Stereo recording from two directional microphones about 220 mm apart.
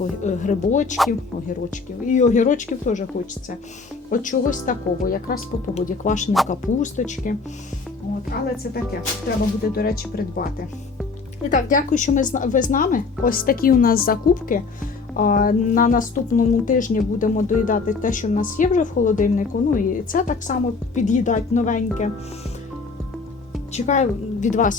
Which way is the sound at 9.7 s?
45° left (ahead or behind).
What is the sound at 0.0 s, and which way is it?
Speech, 35° left (ahead or behind).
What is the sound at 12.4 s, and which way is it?
Speech, 35° left (ahead or behind).